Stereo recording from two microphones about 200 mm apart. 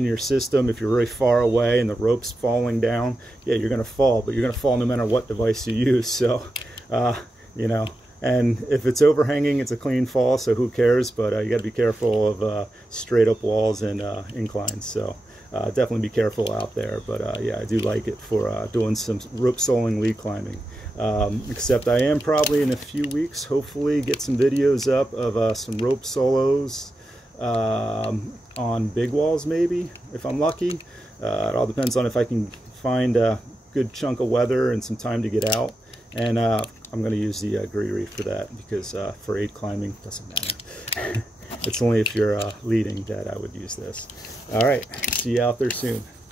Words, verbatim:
in your system. If you're really far away and the rope's falling down, yeah, you're going to fall, but you're going to fall no matter what device you use. So, uh, you know, and if it's overhanging, it's a clean fall, so who cares? But uh, you got to be careful of uh, straight up walls and uh, inclines. So uh, definitely be careful out there. But uh, yeah, I do like it for uh, doing some rope soling lead climbing. Um, except I am probably in a few weeks, hopefully, get some videos up of uh, some rope solos um, on big walls, maybe, if I'm lucky. Uh, it all depends on if I can find a good chunk of weather and some time to get out. And uh, I'm going to use the uh, Gree for that, because uh, for aid climbing, doesn't matter. It's only if you're uh, leading that I would use this. All right, see you out there soon.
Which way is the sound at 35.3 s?
25° left (ahead or behind).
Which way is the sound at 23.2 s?
5° left (ahead or behind).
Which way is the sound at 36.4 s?
5° left (ahead or behind).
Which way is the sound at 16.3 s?
25° left (ahead or behind).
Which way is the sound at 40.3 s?
30° left (ahead or behind).